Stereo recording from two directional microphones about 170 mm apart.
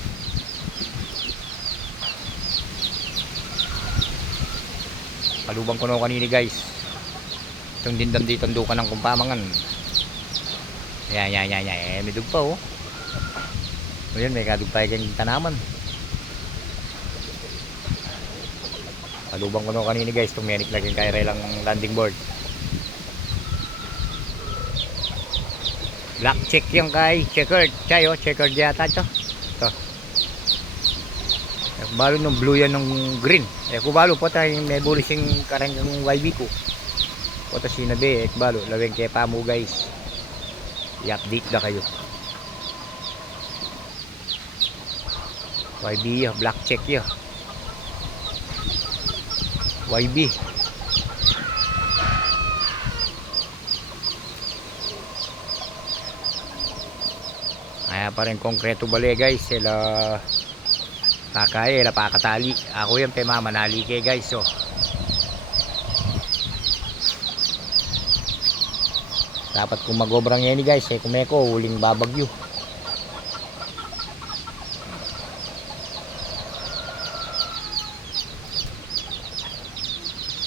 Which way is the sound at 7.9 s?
Centre (ahead or behind).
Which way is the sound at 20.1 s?
10° left (ahead or behind).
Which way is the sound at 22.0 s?
15° left (ahead or behind).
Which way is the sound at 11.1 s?
Centre (ahead or behind).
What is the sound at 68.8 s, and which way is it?
Chicken, 25° right (ahead or behind).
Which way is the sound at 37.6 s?
15° left (ahead or behind).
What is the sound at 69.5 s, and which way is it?
Speech, 30° left (ahead or behind).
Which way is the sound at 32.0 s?
10° left (ahead or behind).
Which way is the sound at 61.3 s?
5° right (ahead or behind).